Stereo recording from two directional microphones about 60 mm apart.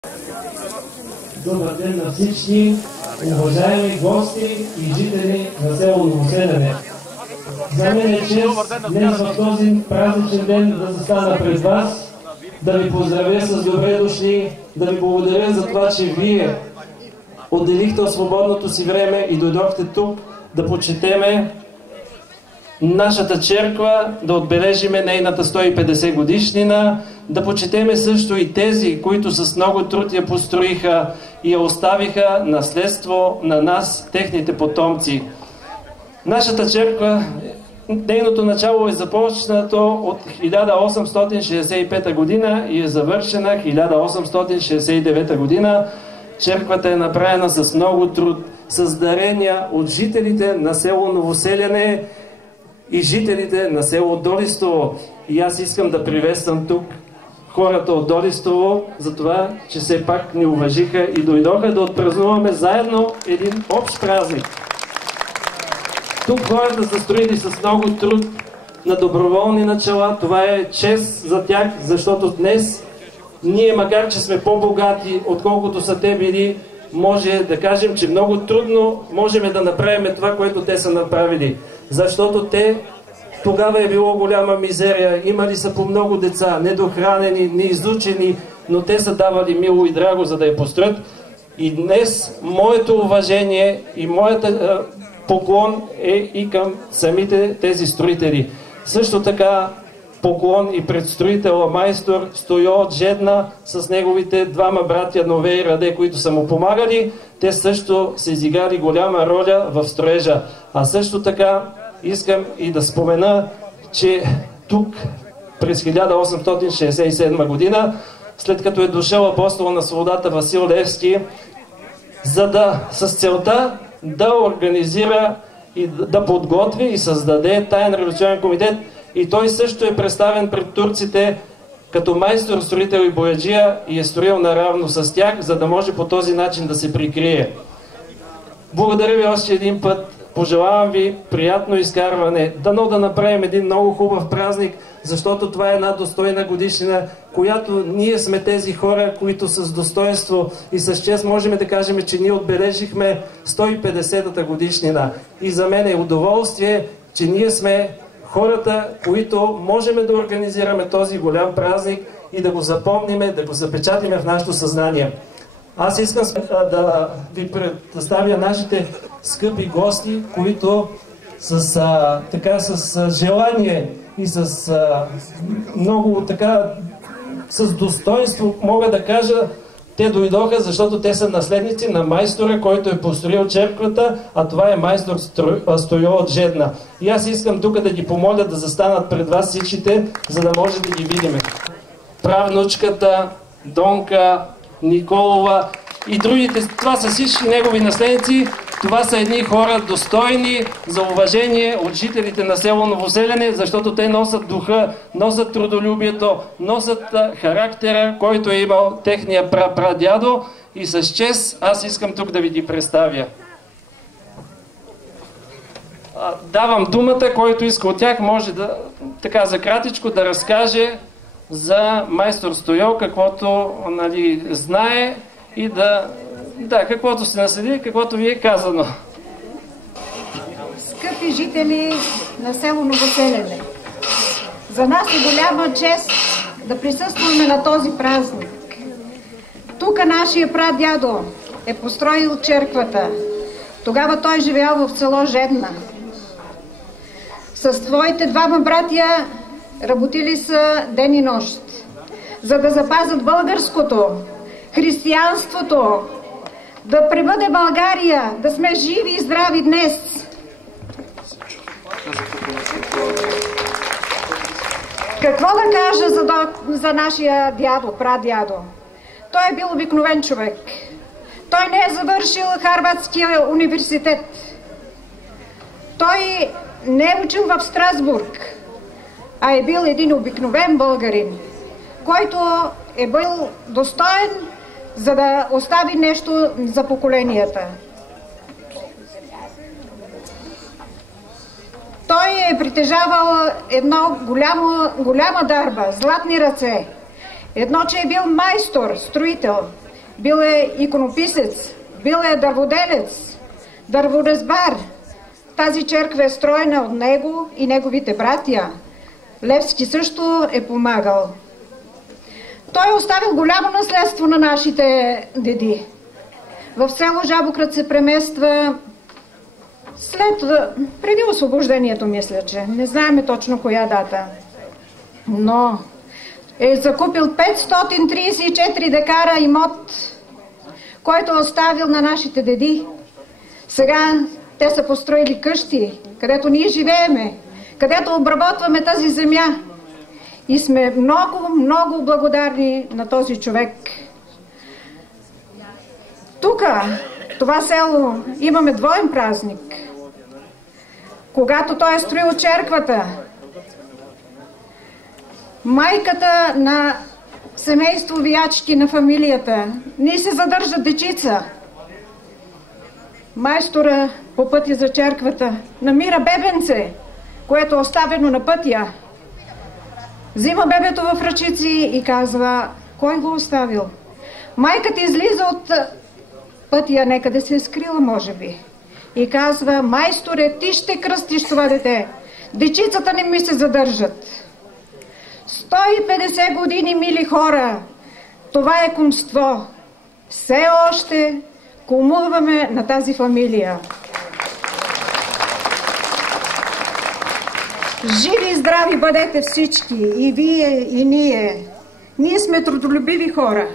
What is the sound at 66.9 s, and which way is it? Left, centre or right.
Speech, centre.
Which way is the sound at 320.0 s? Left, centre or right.
Left.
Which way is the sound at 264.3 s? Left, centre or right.
Right.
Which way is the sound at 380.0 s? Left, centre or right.
Left.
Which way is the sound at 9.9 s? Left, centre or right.
Left.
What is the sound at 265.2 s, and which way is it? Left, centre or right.
A woman's voice, left.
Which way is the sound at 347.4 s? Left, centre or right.
Left.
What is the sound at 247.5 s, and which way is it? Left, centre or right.
A man's voice, left.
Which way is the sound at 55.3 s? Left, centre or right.
Left.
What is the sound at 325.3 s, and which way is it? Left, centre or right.
Speech, left.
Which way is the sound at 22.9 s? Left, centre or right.
Left.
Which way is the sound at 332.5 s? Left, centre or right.
Left.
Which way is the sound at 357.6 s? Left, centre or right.
Left.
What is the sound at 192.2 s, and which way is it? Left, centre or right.
A man's voice, centre.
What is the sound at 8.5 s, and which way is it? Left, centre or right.
A man's voice, centre.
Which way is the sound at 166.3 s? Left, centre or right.
Left.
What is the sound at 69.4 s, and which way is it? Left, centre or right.
Speech, right.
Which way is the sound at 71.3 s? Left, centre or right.
Right.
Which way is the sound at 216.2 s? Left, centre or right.
Left.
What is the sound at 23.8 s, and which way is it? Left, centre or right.
A man's voice, left.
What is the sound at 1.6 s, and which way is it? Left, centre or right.
A man's voice, left.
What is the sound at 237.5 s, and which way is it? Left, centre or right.
A man's voice, left.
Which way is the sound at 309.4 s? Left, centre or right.
Left.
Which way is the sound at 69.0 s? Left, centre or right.
Centre.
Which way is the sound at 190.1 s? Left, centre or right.
Right.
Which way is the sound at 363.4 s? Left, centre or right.
Left.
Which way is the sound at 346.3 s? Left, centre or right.
Left.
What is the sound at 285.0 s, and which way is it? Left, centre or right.
Speech, left.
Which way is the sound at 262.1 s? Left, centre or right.
Centre.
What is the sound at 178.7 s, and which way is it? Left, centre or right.
A man's voice, left.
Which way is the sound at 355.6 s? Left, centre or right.
Left.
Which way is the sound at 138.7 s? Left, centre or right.
Centre.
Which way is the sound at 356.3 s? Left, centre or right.
Left.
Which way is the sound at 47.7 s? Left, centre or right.
Left.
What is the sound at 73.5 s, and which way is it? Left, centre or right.
A man's voice, right.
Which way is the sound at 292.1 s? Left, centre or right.
Left.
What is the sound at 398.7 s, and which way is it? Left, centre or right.
A man's voice, right.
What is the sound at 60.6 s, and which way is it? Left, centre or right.
A man's voice, left.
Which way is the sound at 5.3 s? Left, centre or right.
Left.